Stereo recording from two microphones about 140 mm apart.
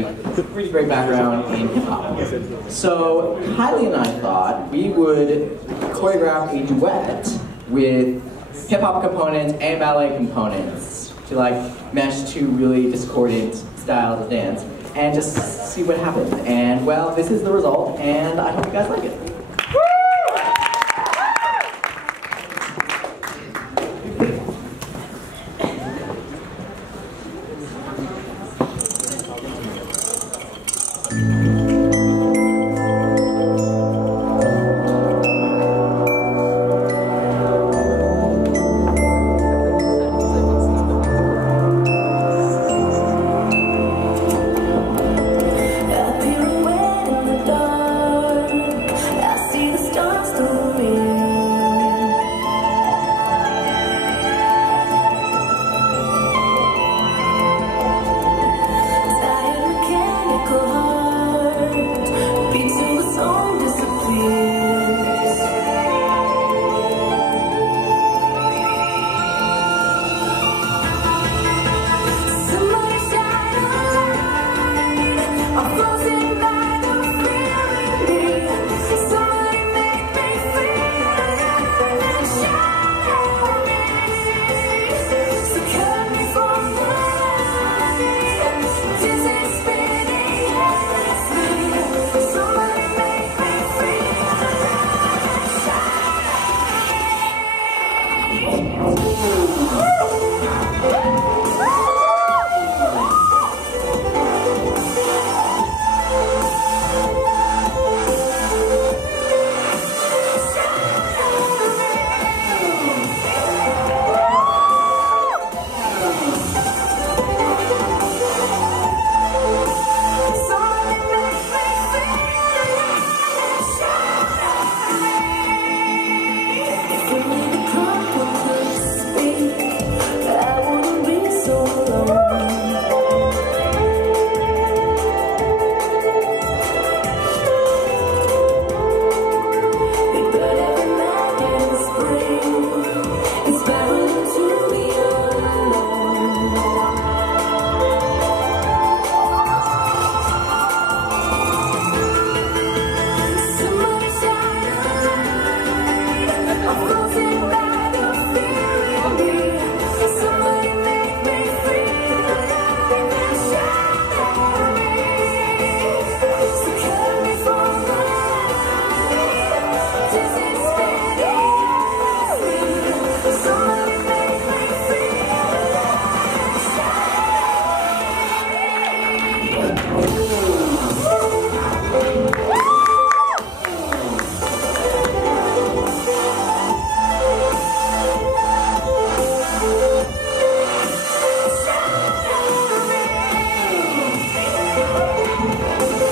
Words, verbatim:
Pretty great background in hip hop. So Kylie and I thought we would choreograph a duet with hip hop components and ballet components to like mesh two really discordant styles of dance and just see what happens. And well, this is the result, and I hope you guys like it.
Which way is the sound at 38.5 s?
25° right (ahead or behind).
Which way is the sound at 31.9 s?
25° right (ahead or behind).